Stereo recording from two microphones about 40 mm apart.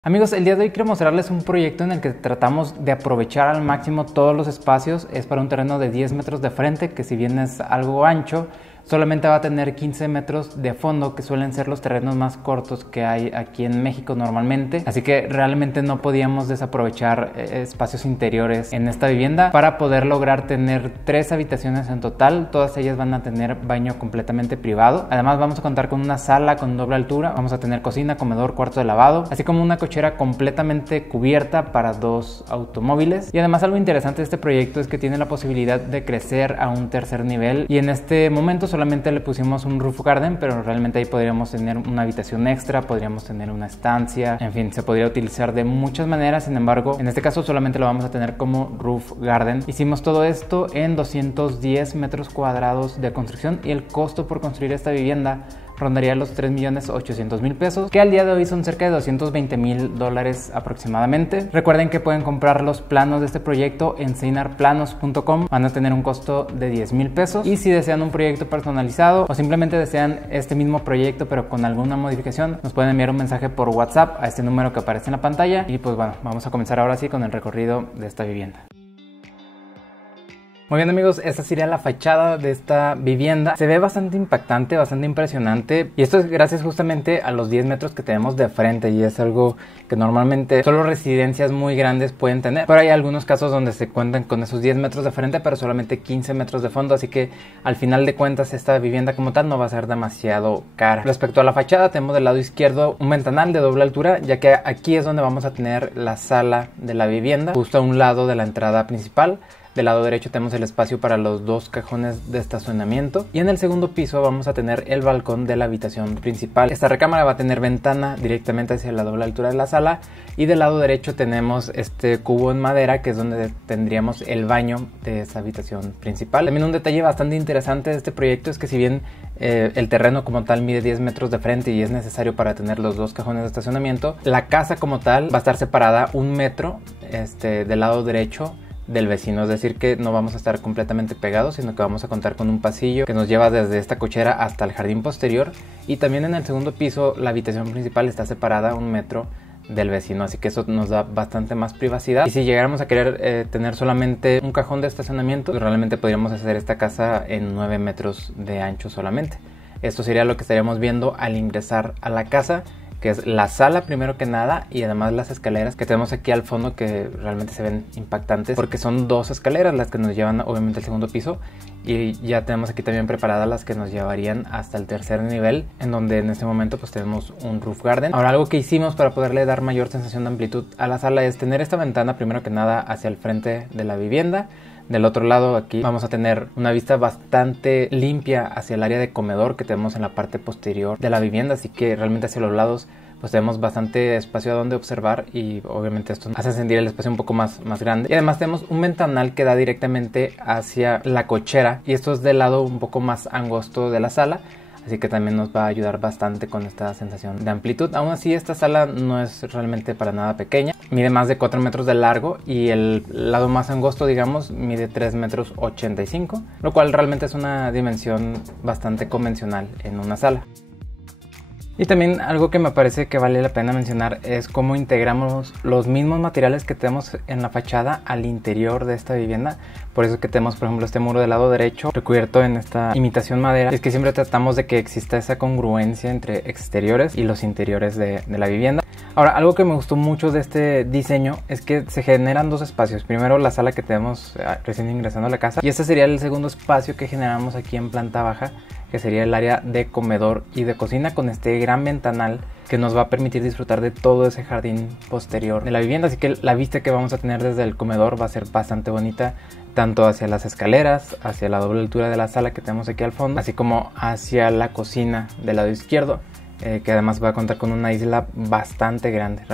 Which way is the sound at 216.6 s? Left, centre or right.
Centre.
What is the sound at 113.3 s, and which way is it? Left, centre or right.
Speech, right.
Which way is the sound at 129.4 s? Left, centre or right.
Centre.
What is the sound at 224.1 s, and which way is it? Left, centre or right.
Speech, centre.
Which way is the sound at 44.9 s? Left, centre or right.
Centre.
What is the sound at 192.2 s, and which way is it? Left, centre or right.
Speech, right.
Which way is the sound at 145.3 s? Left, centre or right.
Centre.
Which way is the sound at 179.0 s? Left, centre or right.
Centre.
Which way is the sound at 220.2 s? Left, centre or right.
Centre.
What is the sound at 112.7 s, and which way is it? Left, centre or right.
Speech, centre.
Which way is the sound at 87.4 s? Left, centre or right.
Right.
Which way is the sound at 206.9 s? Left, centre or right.
Right.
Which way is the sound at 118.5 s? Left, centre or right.
Right.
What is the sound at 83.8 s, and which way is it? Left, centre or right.
Speech, right.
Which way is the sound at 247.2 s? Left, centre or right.
Centre.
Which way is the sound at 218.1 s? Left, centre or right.
Centre.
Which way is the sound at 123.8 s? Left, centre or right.
Centre.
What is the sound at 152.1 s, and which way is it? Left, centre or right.
Speech, right.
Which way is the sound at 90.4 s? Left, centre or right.
Right.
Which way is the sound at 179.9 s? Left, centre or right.
Centre.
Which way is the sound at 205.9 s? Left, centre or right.
Right.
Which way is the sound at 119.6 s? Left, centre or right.
Centre.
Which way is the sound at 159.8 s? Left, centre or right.
Right.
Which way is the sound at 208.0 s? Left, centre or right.
Right.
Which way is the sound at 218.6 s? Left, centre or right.
Right.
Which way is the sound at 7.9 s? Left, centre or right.
Centre.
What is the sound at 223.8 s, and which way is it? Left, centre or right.
Speech, centre.